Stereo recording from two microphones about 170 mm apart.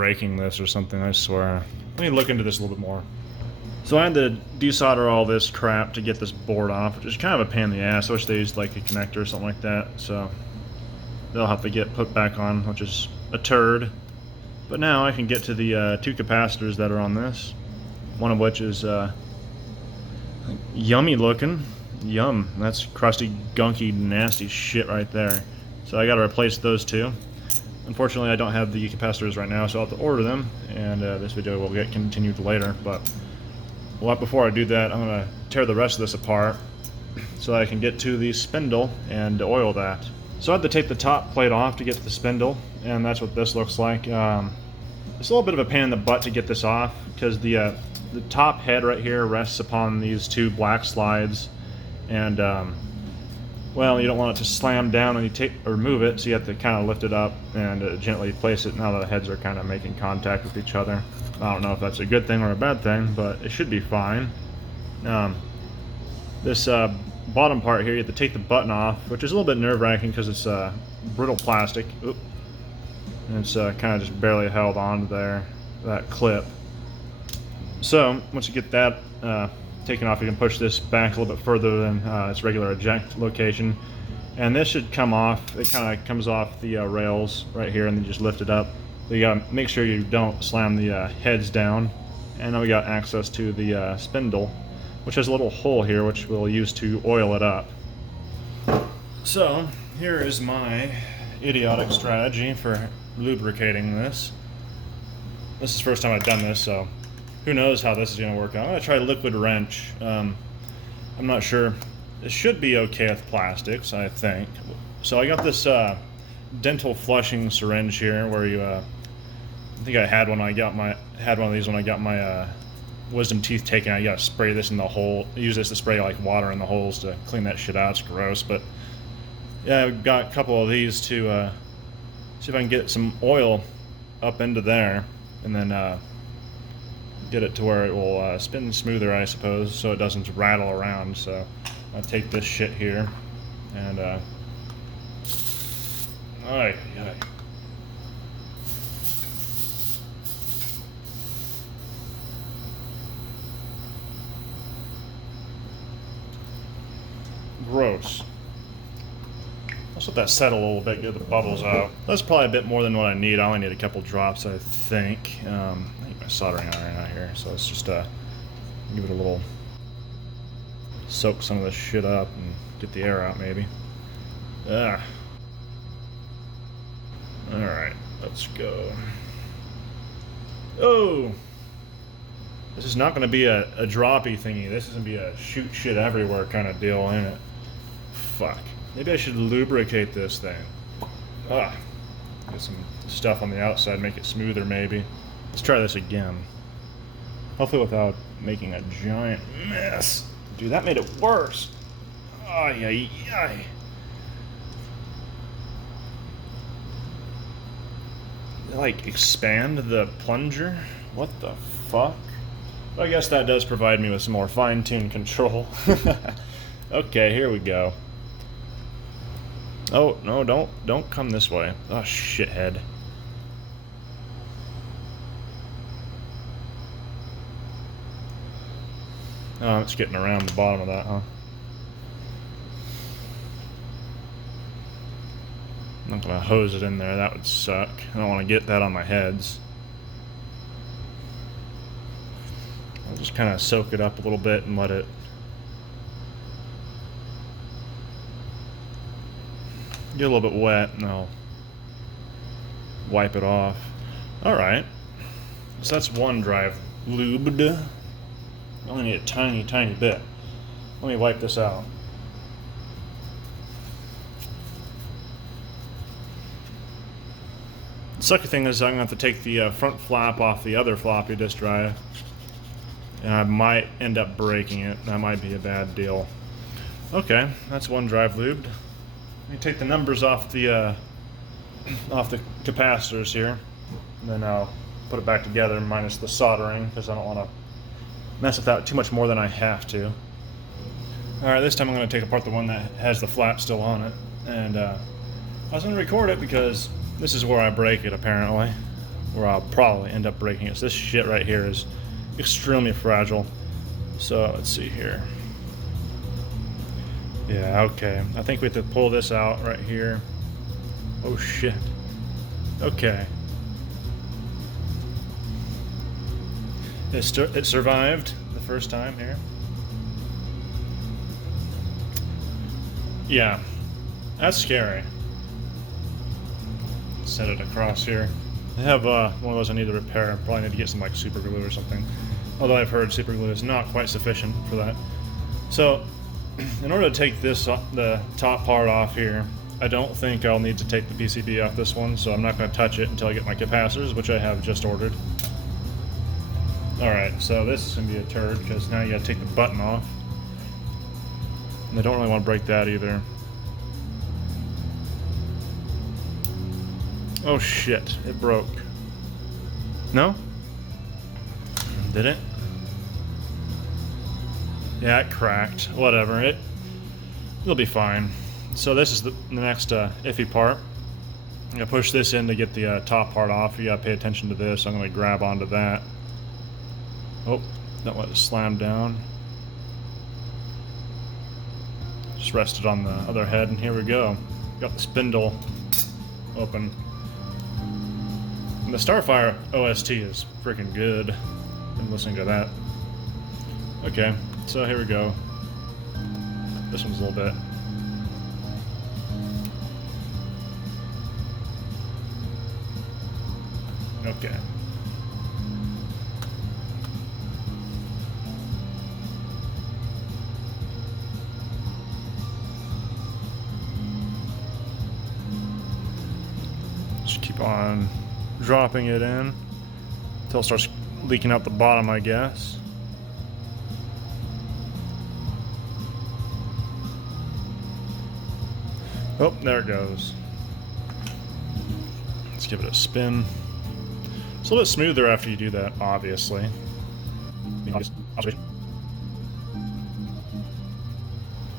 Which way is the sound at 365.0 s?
70° right (ahead or behind).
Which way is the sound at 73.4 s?
5° left (ahead or behind).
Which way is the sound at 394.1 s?
60° right (ahead or behind).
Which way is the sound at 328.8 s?
35° right (ahead or behind).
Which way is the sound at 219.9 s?
60° right (ahead or behind).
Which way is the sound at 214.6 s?
25° right (ahead or behind).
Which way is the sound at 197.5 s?
50° right (ahead or behind).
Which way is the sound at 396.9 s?
60° right (ahead or behind).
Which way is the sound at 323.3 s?
40° right (ahead or behind).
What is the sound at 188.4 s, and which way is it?
Speech, 70° right (ahead or behind).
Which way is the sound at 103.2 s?
60° right (ahead or behind).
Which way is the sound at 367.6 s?
55° right (ahead or behind).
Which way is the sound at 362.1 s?
70° right (ahead or behind).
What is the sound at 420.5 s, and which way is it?
Speech, 75° right (ahead or behind).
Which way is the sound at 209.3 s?
65° right (ahead or behind).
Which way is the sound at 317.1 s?
80° right.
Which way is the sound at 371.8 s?
55° right (ahead or behind).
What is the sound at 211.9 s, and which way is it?
Speech, 35° right (ahead or behind).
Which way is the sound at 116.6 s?
50° right (ahead or behind).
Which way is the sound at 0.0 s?
65° right (ahead or behind).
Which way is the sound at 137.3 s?
60° right (ahead or behind).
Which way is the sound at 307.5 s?
60° right (ahead or behind).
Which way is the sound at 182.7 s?
75° right (ahead or behind).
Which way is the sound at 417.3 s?
75° right (ahead or behind).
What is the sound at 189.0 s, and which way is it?
Speech, 80° right.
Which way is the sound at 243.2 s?
65° right (ahead or behind).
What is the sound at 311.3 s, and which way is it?
Speech, 60° right (ahead or behind).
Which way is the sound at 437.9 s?
50° right (ahead or behind).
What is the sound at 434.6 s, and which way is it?
Speech, 55° right (ahead or behind).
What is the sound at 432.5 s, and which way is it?
Speech, 60° right (ahead or behind).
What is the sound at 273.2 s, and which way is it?
A man's voice, 60° right (ahead or behind).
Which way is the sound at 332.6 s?
70° right (ahead or behind).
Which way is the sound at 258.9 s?
35° right (ahead or behind).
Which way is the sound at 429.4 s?
75° right (ahead or behind).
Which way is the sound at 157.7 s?
50° right (ahead or behind).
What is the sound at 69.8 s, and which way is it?
Speech, 5° left (ahead or behind).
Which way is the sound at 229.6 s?
60° right (ahead or behind).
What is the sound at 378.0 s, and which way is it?
Speech, 55° right (ahead or behind).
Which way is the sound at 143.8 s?
75° right (ahead or behind).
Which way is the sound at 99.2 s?
70° right (ahead or behind).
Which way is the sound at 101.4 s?
55° right (ahead or behind).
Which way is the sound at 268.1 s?
65° right (ahead or behind).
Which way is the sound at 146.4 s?
70° right (ahead or behind).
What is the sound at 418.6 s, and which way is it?
Speech, 75° right (ahead or behind).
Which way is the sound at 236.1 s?
55° right (ahead or behind).